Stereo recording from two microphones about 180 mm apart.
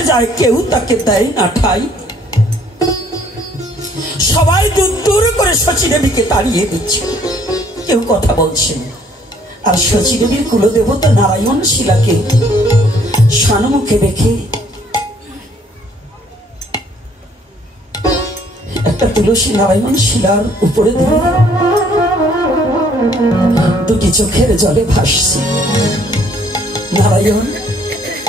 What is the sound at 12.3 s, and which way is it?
Music, 20° left (ahead or behind).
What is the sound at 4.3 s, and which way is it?
Speech, 20° left (ahead or behind).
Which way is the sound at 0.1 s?
20° left (ahead or behind).